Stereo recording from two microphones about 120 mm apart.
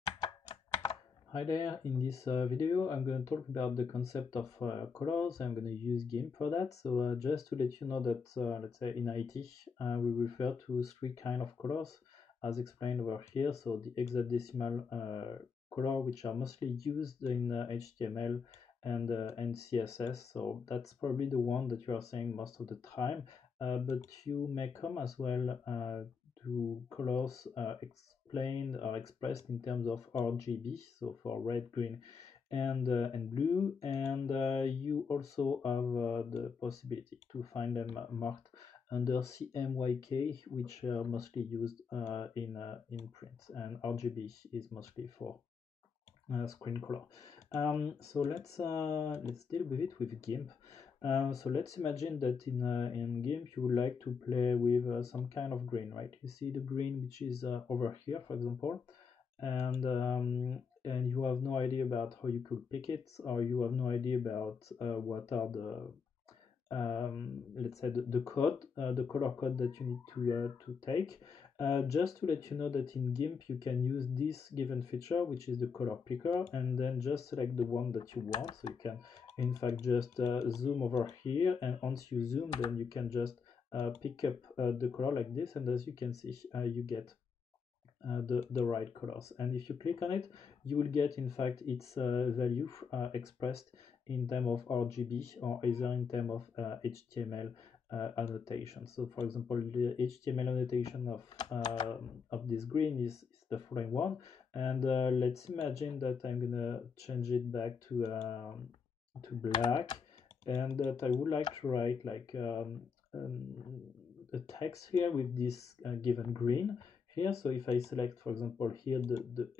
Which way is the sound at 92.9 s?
40° left (ahead or behind).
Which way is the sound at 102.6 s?
25° left (ahead or behind).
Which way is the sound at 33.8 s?
25° left (ahead or behind).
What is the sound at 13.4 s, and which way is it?
Speech, 30° left (ahead or behind).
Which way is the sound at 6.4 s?
45° left (ahead or behind).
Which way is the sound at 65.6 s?
10° left (ahead or behind).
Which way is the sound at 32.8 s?
35° left (ahead or behind).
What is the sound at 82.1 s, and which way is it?
Speech, 40° left (ahead or behind).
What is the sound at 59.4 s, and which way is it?
Speech, 30° left (ahead or behind).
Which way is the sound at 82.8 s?
30° left (ahead or behind).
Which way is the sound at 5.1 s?
25° left (ahead or behind).